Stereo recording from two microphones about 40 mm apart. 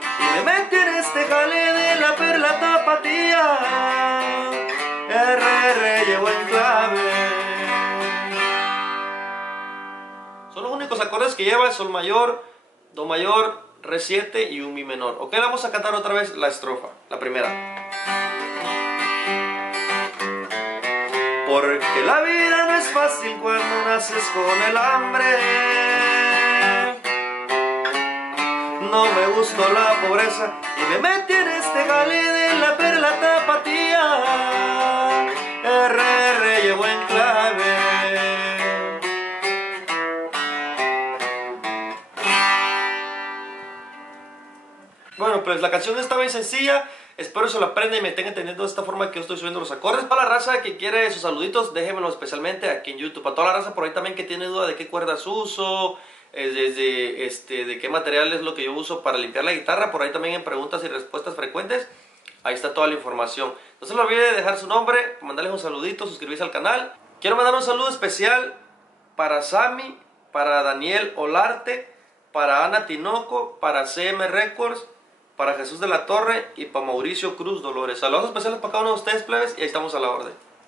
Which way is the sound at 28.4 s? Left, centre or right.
Centre.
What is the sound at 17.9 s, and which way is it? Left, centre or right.
Music, left.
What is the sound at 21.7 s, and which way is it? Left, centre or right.
Music, centre.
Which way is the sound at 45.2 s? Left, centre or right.
Centre.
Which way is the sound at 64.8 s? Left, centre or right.
Centre.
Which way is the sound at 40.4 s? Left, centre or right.
Left.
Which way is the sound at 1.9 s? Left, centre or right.
Centre.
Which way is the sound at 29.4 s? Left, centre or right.
Centre.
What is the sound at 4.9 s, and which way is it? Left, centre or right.
Music, centre.